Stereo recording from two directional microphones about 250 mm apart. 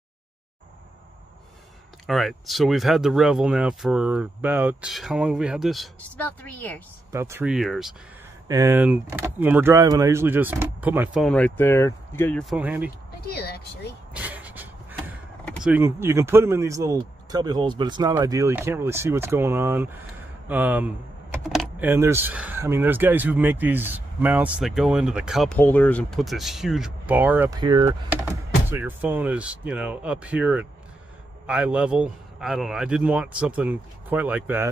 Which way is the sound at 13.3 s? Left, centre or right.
Left.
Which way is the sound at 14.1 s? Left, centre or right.
Centre.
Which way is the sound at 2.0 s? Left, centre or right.
Centre.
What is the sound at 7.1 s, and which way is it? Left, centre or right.
Speech, centre.